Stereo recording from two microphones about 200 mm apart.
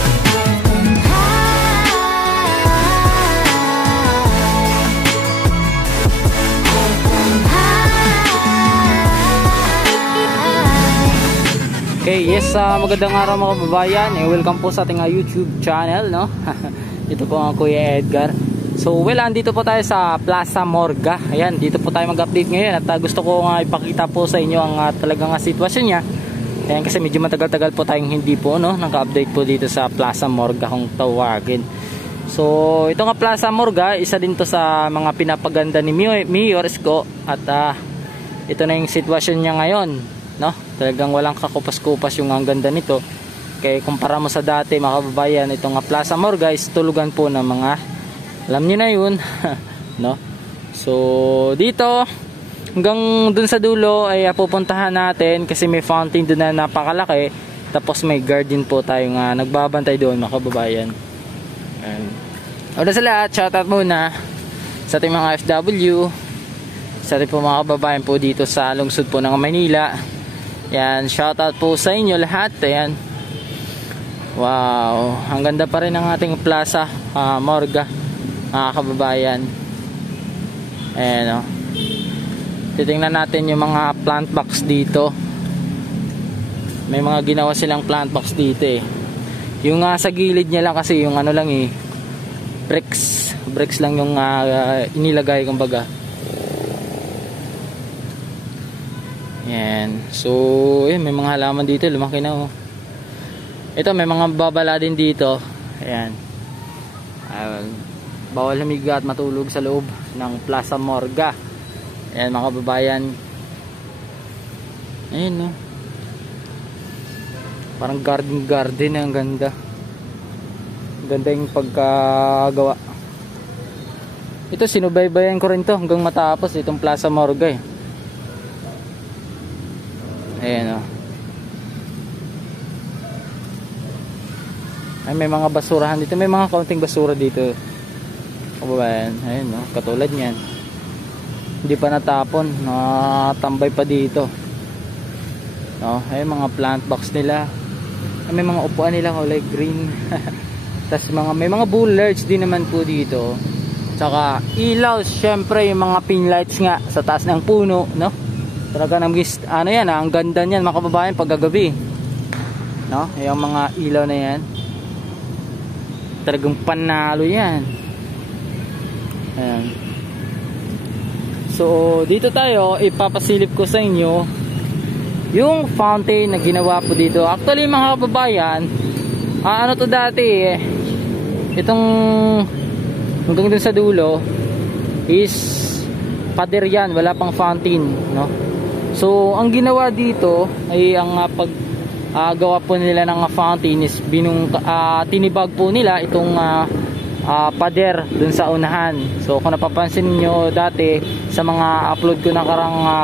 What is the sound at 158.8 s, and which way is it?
Speech, 10° left (ahead or behind).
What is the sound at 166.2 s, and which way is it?
Speech, 10° right (ahead or behind).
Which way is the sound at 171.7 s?
25° right (ahead or behind).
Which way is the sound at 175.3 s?
5° right (ahead or behind).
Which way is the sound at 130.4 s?
Centre (ahead or behind).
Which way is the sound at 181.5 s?
20° right (ahead or behind).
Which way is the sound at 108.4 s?
5° right (ahead or behind).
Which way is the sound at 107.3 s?
5° right (ahead or behind).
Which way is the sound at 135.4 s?
5° left (ahead or behind).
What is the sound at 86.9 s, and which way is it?
Speech, 25° right (ahead or behind).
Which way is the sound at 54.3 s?
15° left (ahead or behind).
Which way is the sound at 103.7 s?
20° right (ahead or behind).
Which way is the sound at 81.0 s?
20° right (ahead or behind).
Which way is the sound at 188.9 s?
20° right (ahead or behind).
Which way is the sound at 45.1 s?
15° right (ahead or behind).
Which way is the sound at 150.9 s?
5° left (ahead or behind).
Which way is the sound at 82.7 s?
15° right (ahead or behind).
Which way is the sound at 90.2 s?
10° right (ahead or behind).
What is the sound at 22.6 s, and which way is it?
Speech, 5° right (ahead or behind).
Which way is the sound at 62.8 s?
10° right (ahead or behind).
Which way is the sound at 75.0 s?
10° right (ahead or behind).